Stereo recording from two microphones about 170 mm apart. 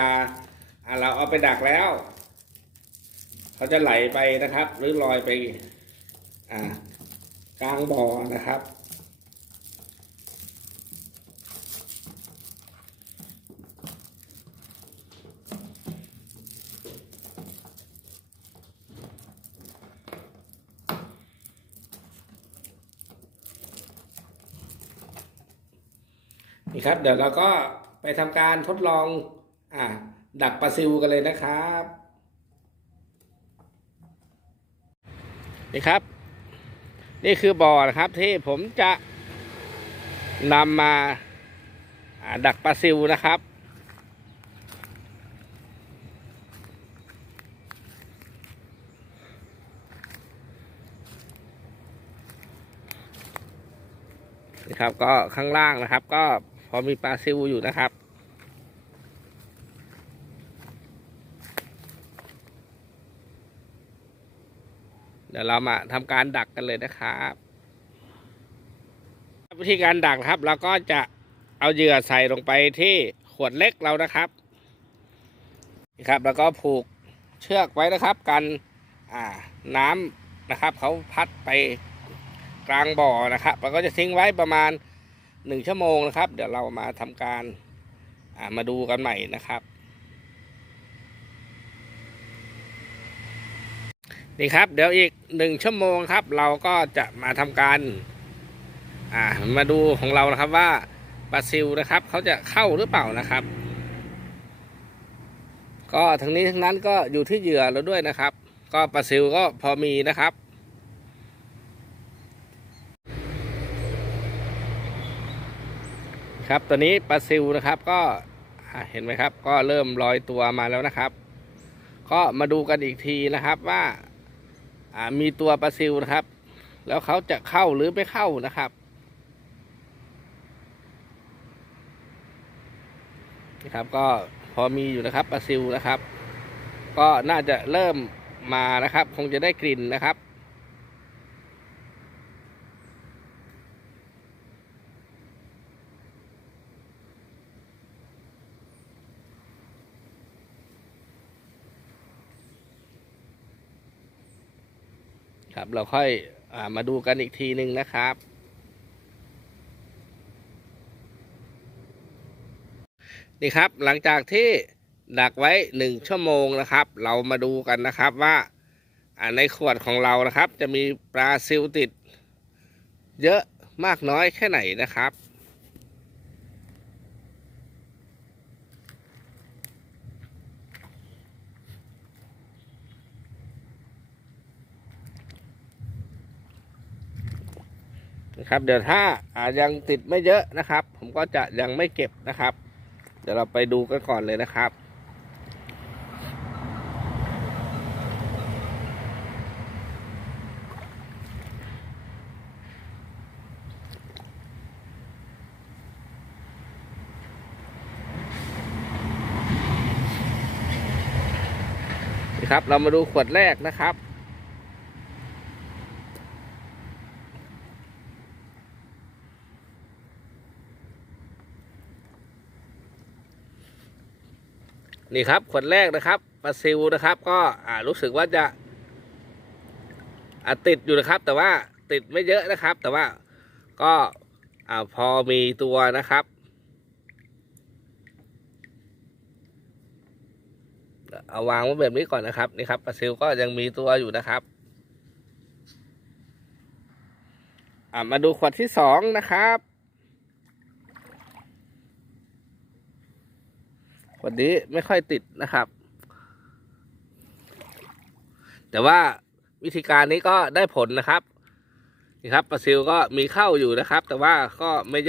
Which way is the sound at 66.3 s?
5° right (ahead or behind).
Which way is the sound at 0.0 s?
45° right (ahead or behind).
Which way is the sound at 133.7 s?
5° right (ahead or behind).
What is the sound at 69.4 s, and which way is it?
Speech, 5° right (ahead or behind).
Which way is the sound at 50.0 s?
20° right (ahead or behind).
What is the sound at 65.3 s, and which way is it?
Speech, 5° right (ahead or behind).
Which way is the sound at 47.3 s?
20° right (ahead or behind).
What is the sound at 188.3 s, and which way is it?
Speech, 5° right (ahead or behind).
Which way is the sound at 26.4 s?
40° right (ahead or behind).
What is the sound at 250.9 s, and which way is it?
Boat, 30° right (ahead or behind).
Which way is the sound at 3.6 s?
40° right (ahead or behind).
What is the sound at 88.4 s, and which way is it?
Speech, centre (ahead or behind).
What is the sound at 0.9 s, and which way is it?
Speech, 45° right (ahead or behind).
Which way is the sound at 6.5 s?
45° right (ahead or behind).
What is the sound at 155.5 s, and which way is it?
Speech, 5° right (ahead or behind).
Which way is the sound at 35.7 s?
Centre (ahead or behind).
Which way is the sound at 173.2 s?
10° left (ahead or behind).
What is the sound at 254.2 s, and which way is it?
Speech, 10° right (ahead or behind).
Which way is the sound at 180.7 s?
10° right (ahead or behind).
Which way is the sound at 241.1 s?
Centre (ahead or behind).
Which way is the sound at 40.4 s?
10° right (ahead or behind).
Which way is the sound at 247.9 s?
10° right (ahead or behind).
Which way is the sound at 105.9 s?
10° right (ahead or behind).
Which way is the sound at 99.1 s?
Centre (ahead or behind).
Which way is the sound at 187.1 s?
25° right (ahead or behind).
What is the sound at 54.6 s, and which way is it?
Speech, 15° right (ahead or behind).